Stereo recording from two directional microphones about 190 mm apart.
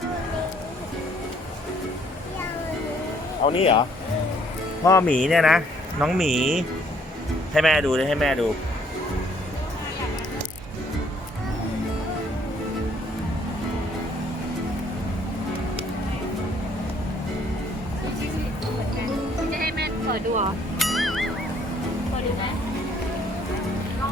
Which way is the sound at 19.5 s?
50° right (ahead or behind).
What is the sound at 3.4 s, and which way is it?
Speech, 30° left (ahead or behind).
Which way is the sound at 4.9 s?
15° left (ahead or behind).